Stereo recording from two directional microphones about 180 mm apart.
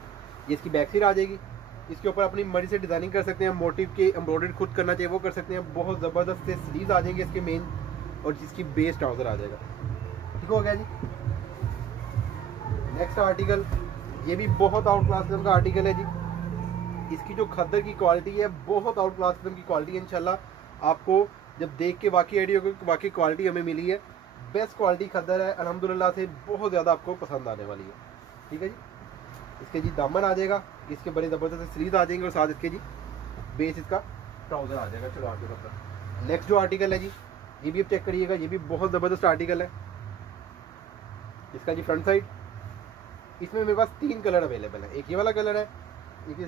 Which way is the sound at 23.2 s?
40° left (ahead or behind).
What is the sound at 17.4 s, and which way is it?
Speech, 30° left (ahead or behind).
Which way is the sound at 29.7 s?
25° left (ahead or behind).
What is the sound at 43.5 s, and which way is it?
Speech, 25° left (ahead or behind).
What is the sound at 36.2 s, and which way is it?
Speech, 40° left (ahead or behind).